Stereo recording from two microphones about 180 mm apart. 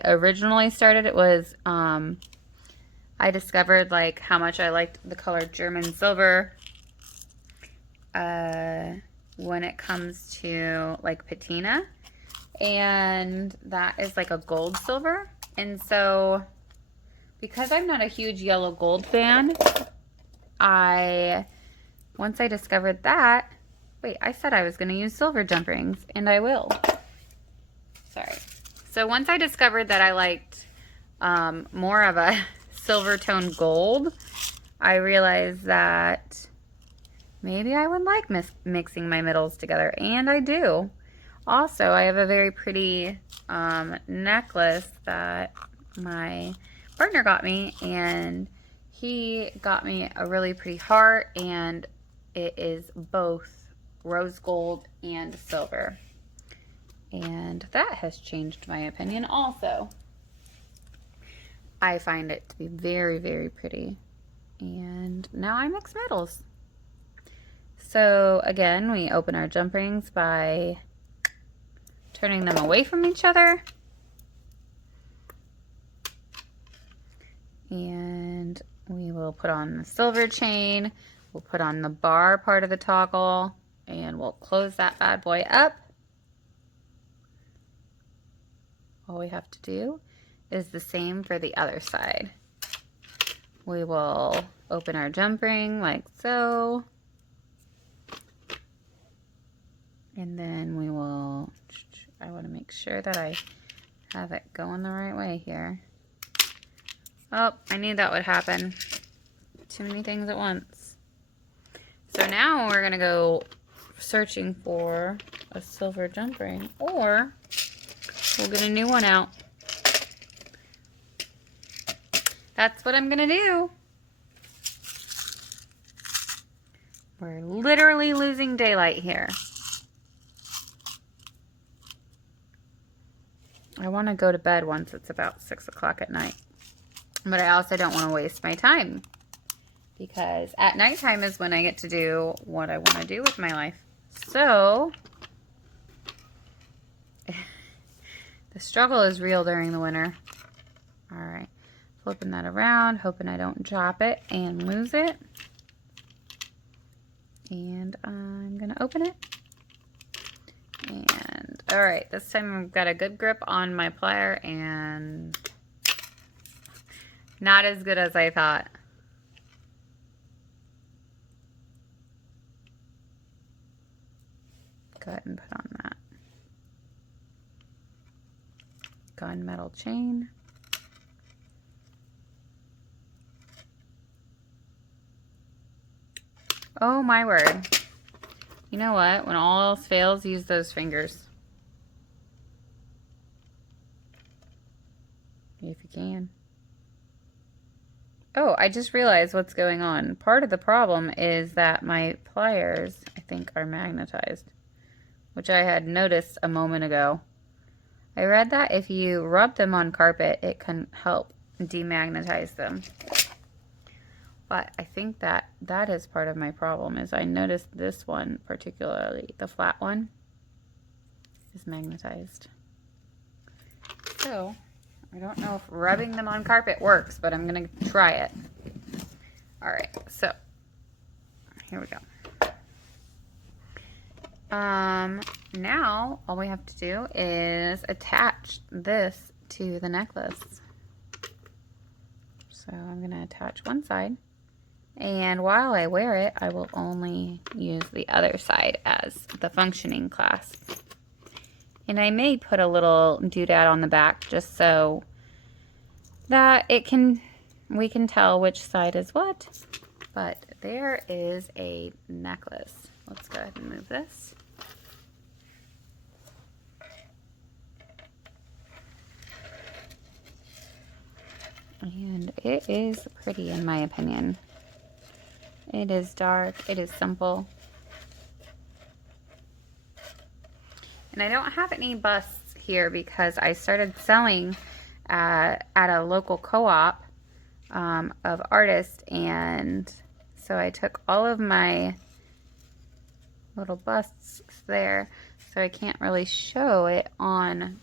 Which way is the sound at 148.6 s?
20° right (ahead or behind).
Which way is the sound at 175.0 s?
20° right (ahead or behind).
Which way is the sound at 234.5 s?
10° right (ahead or behind).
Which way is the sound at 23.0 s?
15° right (ahead or behind).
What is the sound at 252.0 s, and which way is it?
Speech, 35° right (ahead or behind).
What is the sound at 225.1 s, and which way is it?
Speech, 20° right (ahead or behind).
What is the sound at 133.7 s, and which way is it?
Speech, 20° right (ahead or behind).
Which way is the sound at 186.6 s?
15° right (ahead or behind).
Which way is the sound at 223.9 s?
15° right (ahead or behind).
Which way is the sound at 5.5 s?
15° right (ahead or behind).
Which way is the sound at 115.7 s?
30° left (ahead or behind).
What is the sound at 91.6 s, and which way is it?
Speech, 20° right (ahead or behind).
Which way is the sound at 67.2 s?
20° right (ahead or behind).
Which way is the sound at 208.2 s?
20° right (ahead or behind).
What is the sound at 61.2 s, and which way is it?
A woman's voice, 10° right (ahead or behind).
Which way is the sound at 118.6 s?
35° left (ahead or behind).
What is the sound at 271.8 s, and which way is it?
Speech, 30° right (ahead or behind).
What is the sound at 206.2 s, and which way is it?
Speech, 20° right (ahead or behind).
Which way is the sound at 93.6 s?
25° right (ahead or behind).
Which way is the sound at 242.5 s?
20° right (ahead or behind).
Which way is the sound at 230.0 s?
10° right (ahead or behind).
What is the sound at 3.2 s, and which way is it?
Speech, 20° right (ahead or behind).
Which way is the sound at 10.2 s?
15° right (ahead or behind).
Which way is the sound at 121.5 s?
15° left (ahead or behind).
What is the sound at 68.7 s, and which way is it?
Speech, 20° right (ahead or behind).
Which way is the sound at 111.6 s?
10° right (ahead or behind).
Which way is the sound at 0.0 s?
25° right (ahead or behind).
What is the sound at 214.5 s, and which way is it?
Speech, 15° right (ahead or behind).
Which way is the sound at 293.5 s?
15° right (ahead or behind).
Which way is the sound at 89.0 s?
20° right (ahead or behind).